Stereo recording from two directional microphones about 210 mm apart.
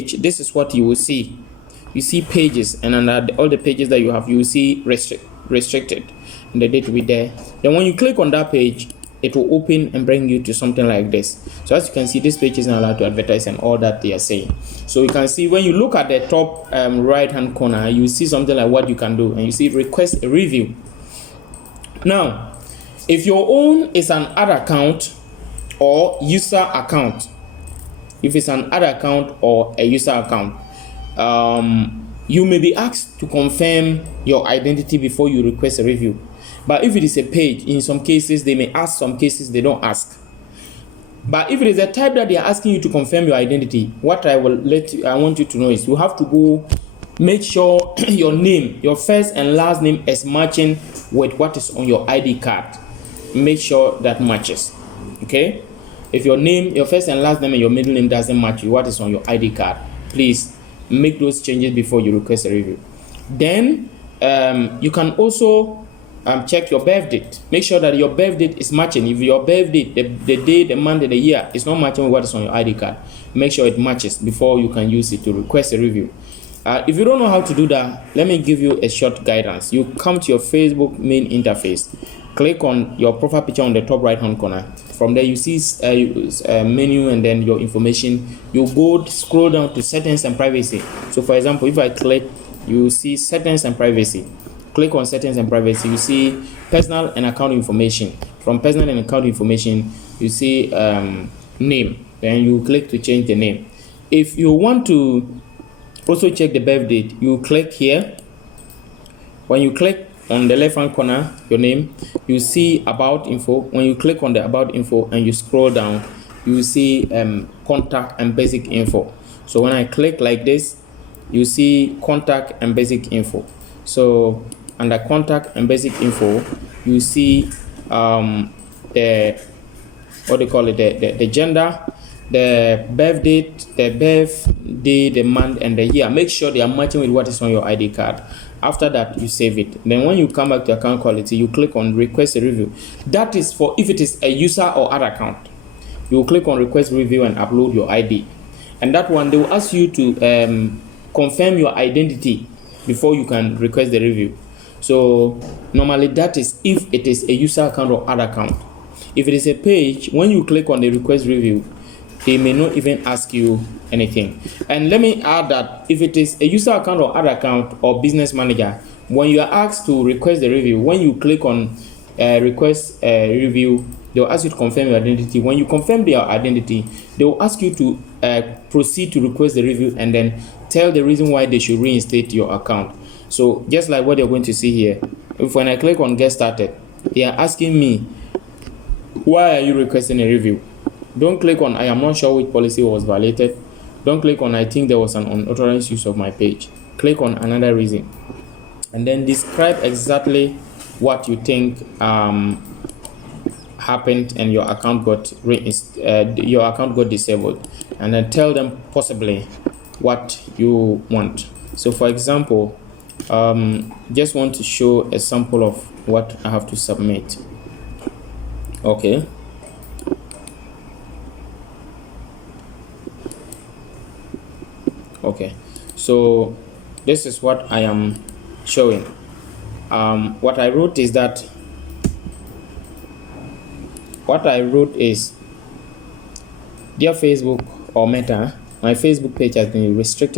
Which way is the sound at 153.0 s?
45° left (ahead or behind).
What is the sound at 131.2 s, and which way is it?
Speech, 50° left (ahead or behind).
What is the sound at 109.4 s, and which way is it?
Speech, 45° left (ahead or behind).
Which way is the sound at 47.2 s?
45° left (ahead or behind).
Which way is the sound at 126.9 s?
50° left (ahead or behind).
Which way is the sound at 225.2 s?
45° left (ahead or behind).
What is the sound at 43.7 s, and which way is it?
Speech, 45° left (ahead or behind).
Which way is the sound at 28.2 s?
45° left (ahead or behind).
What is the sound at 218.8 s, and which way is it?
Speech, 45° left (ahead or behind).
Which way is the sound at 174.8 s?
40° left (ahead or behind).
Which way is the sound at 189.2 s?
50° left (ahead or behind).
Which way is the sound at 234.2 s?
40° left (ahead or behind).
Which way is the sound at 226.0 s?
50° left (ahead or behind).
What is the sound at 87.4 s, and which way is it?
Speech, 45° left (ahead or behind).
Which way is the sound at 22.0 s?
45° left (ahead or behind).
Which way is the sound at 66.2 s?
50° left (ahead or behind).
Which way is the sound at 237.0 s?
40° left (ahead or behind).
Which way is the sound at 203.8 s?
50° left (ahead or behind).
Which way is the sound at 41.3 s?
45° left (ahead or behind).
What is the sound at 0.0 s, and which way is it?
Speech, 50° left (ahead or behind).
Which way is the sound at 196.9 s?
50° left (ahead or behind).